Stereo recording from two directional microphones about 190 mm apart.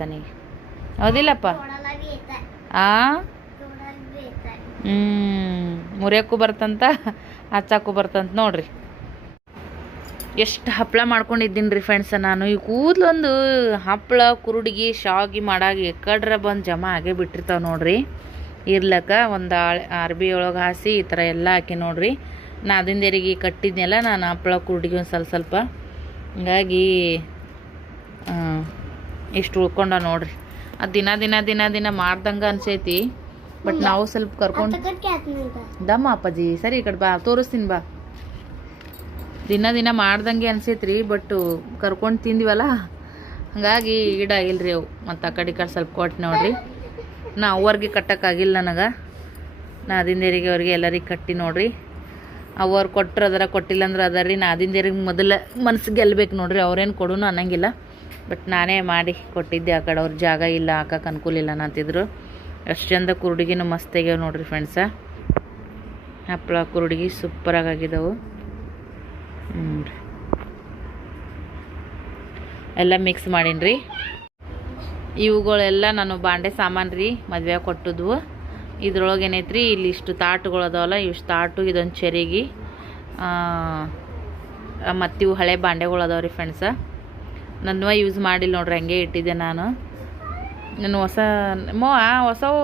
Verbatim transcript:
ಹೌದಿಲ್ಲಪ್ಪ? ಆ ಹ್ಞೂ ಮುರಿಯೋಕ್ಕೂ ಬರ್ತಂತ ಹಚ್ಚಾಕು ಬರ್ತಂತ ನೋಡ್ರಿ. ಎಷ್ಟು ಹಪ್ಪಳ ಮಾಡ್ಕೊಂಡಿದ್ದೀನಿ ರೀ ಫ್ರೆಂಡ್ಸ ನಾನು. ಈ ಕೂದಲೊಂದು ಹಪ್ಪಳ ಕುರುಡಿಗೆ ಶಾವಿಗೆ ಮಾಡಾಗ ಎಕ್ಕಡ್ರ ಬಂದು ಜಮಾ ಆಗೇ ಬಿಟ್ಟಿರ್ತಾವೆ ನೋಡ್ರಿ. ಇರ್ಲಕ್ಕ ಒಂದು ಅರ್ಬಿ ಒಳಗೆ ಹಾಸಿ ಈ ಥರ ಎಲ್ಲ ಹಾಕಿ ನೋಡ್ರಿ. ನಾದಿಂದೇರಿಗೆ ಕಟ್ಟಿದ್ನೆಲ್ಲ ನಾನು ಹಪ್ಪಳ ಕುರುಡಿಗೆ ಒಂದು ಸ್ವಲ್ಪ ಸ್ವಲ್ಪ ಹಂಗಾಗಿ ಇಷ್ಟು ಉಳ್ಕೊಂಡ ನೋಡ್ರಿ. ಅದು ದಿನ ದಿನ ದಿನ ದಿನ ಮಾಡ್ದಂಗೆ ಅನ್ಸೈತಿ. ಬಟ್ ನಾವು ಸ್ವಲ್ಪ ಕರ್ಕೊಂಡು ದಮ್ಮ ಅಪ್ಪಾಜಿ ಸರಿ ಈ ಕಡೆ ಬಾ ತೋರಿಸ್ತೀನಿ ಬಾ. ದಿನ ದಿನ ಮಾಡ್ದಂಗೆ ಅನ್ಸೈತ್ರಿ. ಬಟ್ ಕರ್ಕೊಂಡು ತಿಂದಿವಲ್ಲ ಹಾಗಾಗಿ ಗಿಡ ಆಗಿಲ್ರಿ ಅವು. ಮತ್ತು ಆ ಕಡೆ ಕಡೆ ಸ್ವಲ್ಪ ಕೊಟ್ಟು ನೋಡ್ರಿ. ನಾ ಅವ್ರಿಗೆ ಕಟ್ಟೋಕ್ಕಾಗಿಲ್ಲ ನನಗೆ. ನಾದಿಂದೇರಿಗೆ ಅವ್ರಿಗೆ ಎಲ್ಲರಿಗೆ ಕಟ್ಟಿ ನೋಡ್ರಿ. ಅವ್ರು ಕೊಟ್ಟರು ಅದರ ಕೊಟ್ಟಿಲ್ಲ ಅಂದ್ರೆ ಅದ ರೀ. ನಾದಿಂದೇರಿಗೆ ಮೊದಲ ಮನ್ಸಿಗೆ ಗೆಲ್ಬೇಕು ನೋಡ್ರಿ. ಅವ್ರೇನು ಕೊಡೋನು ಅನ್ನಂಗಿಲ್ಲ. ಬಟ್ ನಾನೇ ಮಾಡಿ ಕೊಟ್ಟಿದ್ದೆ. ಆ ಕಡೆ ಅವ್ರ ಜಾಗ ಇಲ್ಲ ಹಾಕಕ್ಕೆ ಅನುಕೂಲ ಇಲ್ಲ ಅನ್ನತ್ತಿದ್ರು. ಅಷ್ಟು ಚಂದ ಕುರುಡಿಗಿನೂ ಮಸ್ತ್ ಆಗ್ಯಾವ ನೋಡ್ರಿ ಫ್ರೆಂಡ್ಸ. ಹಪ್ಪಳ ಕುರುಡಿಗೆ ಸೂಪರಾಗಿ ಆಗಿದ್ದವು. ಹ್ಞೂ ಎಲ್ಲ ಮಿಕ್ಸ್ ಮಾಡೀನಿ ರೀ. ಇವುಗಳೆಲ್ಲ ನಾನು ಬಾಂಡೆ ಸಾಮಾನು ರೀ ಮದುವೆ ಕೊಟ್ಟಿದ್ವು. ಇದ್ರೊಳಗೆ ಏನೈತ್ರಿ ಇಲ್ಲಿ ಇಷ್ಟು ತಾಟುಗಳು ಅದಾವಲ್ಲ ಇಷ್ಟು ತಾಟು ಇದೊಂದು ಚೆರಿಗೆ ಮತ್ತು ಇವು ಹಳೆ ಬಾಂಡೆಗಳು ಅದಾವ ರೀ ಫ್ರೆಂಡ್ಸ. ನನ್ನವ ಯೂಸ್ ಮಾಡಿಲ್ಲ ನೋಡ್ರಿ ಹಂಗೆ ಇಟ್ಟಿದ್ದೆ ನಾನು. ನಾನು ಹೊಸ ಮೋ ಹೊಸ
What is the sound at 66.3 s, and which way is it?
Speech, 10° left (ahead or behind).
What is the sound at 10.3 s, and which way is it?
Speech, 10° left (ahead or behind).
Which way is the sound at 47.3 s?
5° left (ahead or behind).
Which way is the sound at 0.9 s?
5° left (ahead or behind).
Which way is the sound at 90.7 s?
5° right (ahead or behind).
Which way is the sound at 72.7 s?
30° left (ahead or behind).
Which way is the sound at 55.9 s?
15° left (ahead or behind).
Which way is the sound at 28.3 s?
25° left (ahead or behind).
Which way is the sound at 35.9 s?
15° right (ahead or behind).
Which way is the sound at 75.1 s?
5° right (ahead or behind).